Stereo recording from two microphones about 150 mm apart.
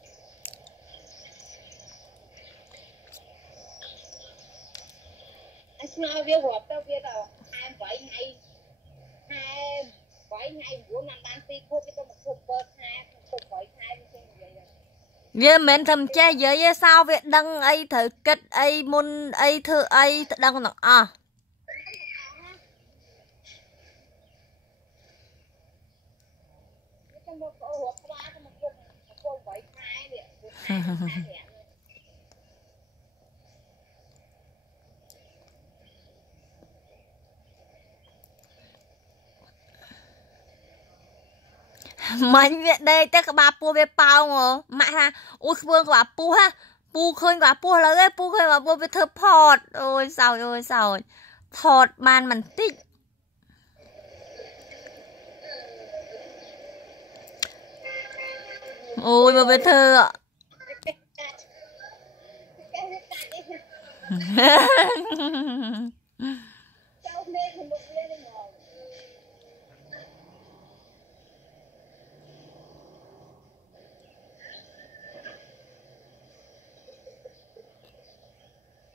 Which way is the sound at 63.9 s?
20° left (ahead or behind).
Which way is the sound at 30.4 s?
20° left (ahead or behind).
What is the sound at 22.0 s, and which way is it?
Children playing, 25° right (ahead or behind).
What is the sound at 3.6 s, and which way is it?
Bird, 20° left (ahead or behind).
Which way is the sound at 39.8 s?
20° left (ahead or behind).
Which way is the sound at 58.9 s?
25° left (ahead or behind).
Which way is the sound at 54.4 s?
25° right (ahead or behind).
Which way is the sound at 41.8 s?
25° left (ahead or behind).